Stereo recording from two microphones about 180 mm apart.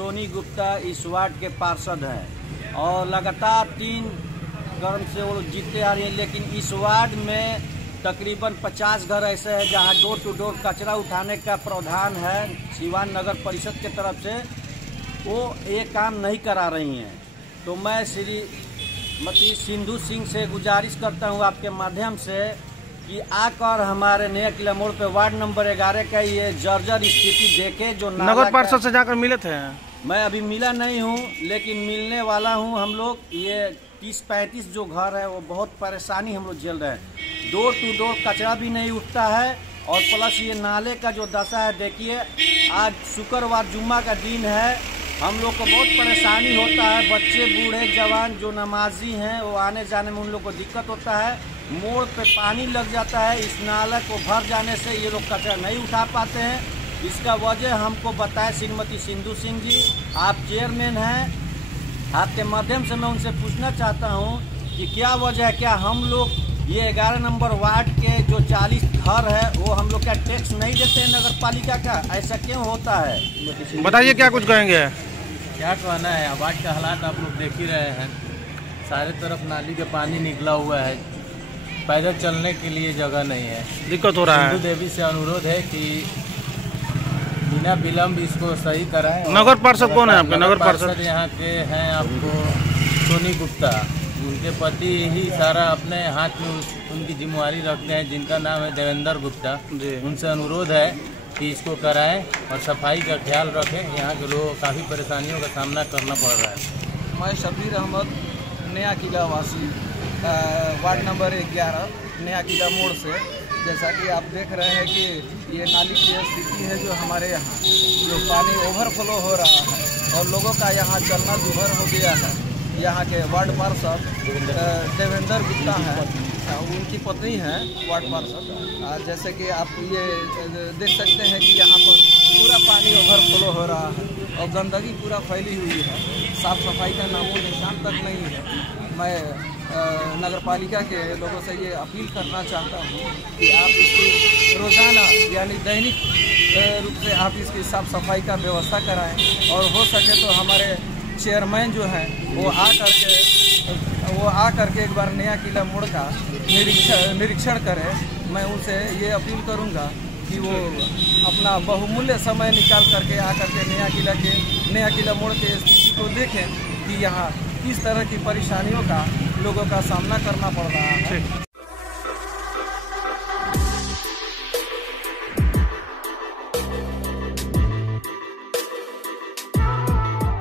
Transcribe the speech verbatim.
Tony Gupta इस ward के पार्षद हैं और लगातार तीन टर्म से वो जीतते आ रही हैं, लेकिन इस वार्ड में तकरीबन पचास घर ऐसे हैं जहां डोर टू डोर कचरा उठाने का प्रावधान है सिवान नगर परिषद के तरफ से, वो ये काम नहीं करा रही हैं। तो मैं श्रीमती सिंधु सिंह से गुजारिश करता हूं आपके माध्यम से कि आकर हमारे नया किला मोड़ पे वार्ड नंबर ग्यारह का ये जर्जर स्थिति देखे। जो नगर पार्षद से जाकर मिले थे? मैं अभी मिला नहीं हूं, लेकिन मिलने वाला हूं। हम लोग ये तीस पैंतीस जो घर है वो बहुत परेशानी हम लोग झेल रहे हैं। डोर टू डोर कचरा भी नहीं उठता है और प्लस ये नाले का जो दशा है, देखिए आज शुक्रवार जुम्मा का दिन है, हम लोग को बहुत परेशानी होता है। बच्चे बूढ़े जवान जो नमाजी हैं वो आने जाने में उन लोग को दिक्कत होता है। मोड़ पे पानी लग जाता है, इस नाला को भर जाने से ये लोग कचरा नहीं उठा पाते हैं। इसका वजह हमको बताए श्रीमती सिंधु सिंह जी, आप चेयरमैन हैं, आपके माध्यम से मैं उनसे पूछना चाहता हूं कि क्या वजह है, क्या हम लोग ये ग्यारह नंबर वार्ड के जो चालीस घर है वो हम लोग क्या टैक्स नहीं देते हैं नगर पालिका का? ऐसा क्यों होता है? बताइए क्या कुछ कहेंगे। क्या कहना है, वार्ड का हालात आप लोग देख ही रहे हैं, सारे तरफ नाली के पानी निकला हुआ है, पैदल चलने के लिए जगह नहीं है, दिक्कत हो रहा है। सिंधु देवी से अनुरोध है कि बिना विलम्ब इसको सही कराएं। नगर पार्षद कौन है आपके? नगर पार्षद यहाँ के हैं आपको टोनी गुप्ता, उनके पति ही सारा अपने हाथ में उस, उनकी जिम्मेवारी रखते हैं, जिनका नाम है देवेंद्र गुप्ता। उनसे अनुरोध है कि इसको कराएं और सफाई का ख्याल रखें। यहाँ के लोगों को काफ़ी परेशानियों का सामना करना पड़ रहा है। मैं शबीर अहमद नया किला वासी, वार्ड नंबर ग्यारह नया किला मोड़ से, जैसा कि आप देख रहे हैं कि ये नाली की स्थिति है जो हमारे यहाँ जो पानी ओवरफ्लो हो रहा है और लोगों का यहाँ चलना दुभर हो गया है। यहाँ के वार्ड पार्षद देवेंद्र गुप्ता हैं, उनकी पत्नी हैं वार्ड पार्षद। जैसे कि आप ये देख सकते हैं कि यहाँ पर पूरा पानी ओवरफ्लो हो रहा है और गंदगी पूरा फैली हुई है, साफ सफाई का नामो निशान तक नहीं है। मैं नगर पालिका के लोगों से ये अपील करना चाहता हूँ कि आप इसकी रोज़ाना यानी दैनिक रूप से आप इसकी साफ सफाई का व्यवस्था कराएं और हो सके तो हमारे चेयरमैन जो हैं वो आ करके वो आ करके एक बार नया किला मोड़ का निरीक्षण निरीक्षण करें। मैं उनसे ये अपील करूँगा कि वो अपना बहुमूल्य समय निकाल करके आ करके नया किला के नया किला मोड़ के स्थिति को देखें कि यहाँ किस तरह की परेशानियों का लोगों का सामना करना पड़ रहा है।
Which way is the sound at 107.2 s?
30° left (ahead or behind).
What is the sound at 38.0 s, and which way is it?
Speech, 15° left (ahead or behind).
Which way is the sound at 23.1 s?
30° left (ahead or behind).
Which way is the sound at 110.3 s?
30° left (ahead or behind).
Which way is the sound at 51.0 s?
25° left (ahead or behind).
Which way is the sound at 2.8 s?
30° left (ahead or behind).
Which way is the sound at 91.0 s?
30° left (ahead or behind).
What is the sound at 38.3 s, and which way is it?
A man's voice, 25° left (ahead or behind).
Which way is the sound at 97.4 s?
30° left (ahead or behind).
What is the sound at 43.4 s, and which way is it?
A man's voice, 25° left (ahead or behind).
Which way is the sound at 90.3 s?
Centre (ahead or behind).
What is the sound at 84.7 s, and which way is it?
Speech, 30° left (ahead or behind).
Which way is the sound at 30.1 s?
30° left (ahead or behind).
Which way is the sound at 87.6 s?
30° left (ahead or behind).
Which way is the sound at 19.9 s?
30° left (ahead or behind).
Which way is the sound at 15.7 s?
25° left (ahead or behind).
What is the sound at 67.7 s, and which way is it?
Vehicle, 30° left (ahead or behind).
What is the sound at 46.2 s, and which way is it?
Speech, 20° left (ahead or behind).